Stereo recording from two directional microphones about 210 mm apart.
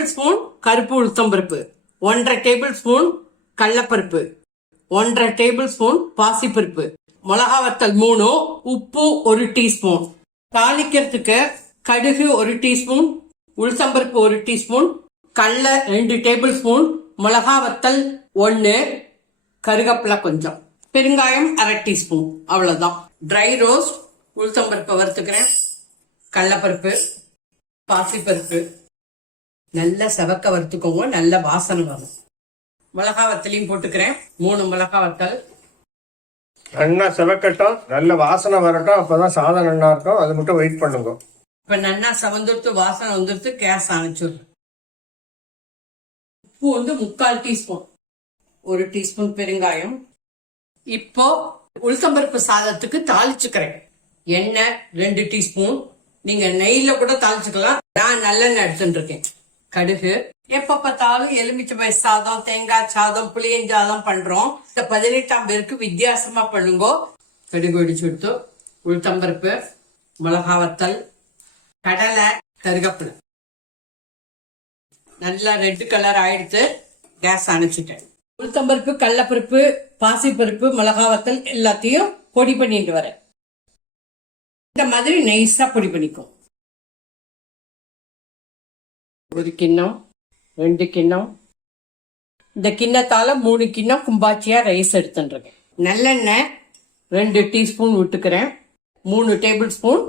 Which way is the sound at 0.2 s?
30° left (ahead or behind).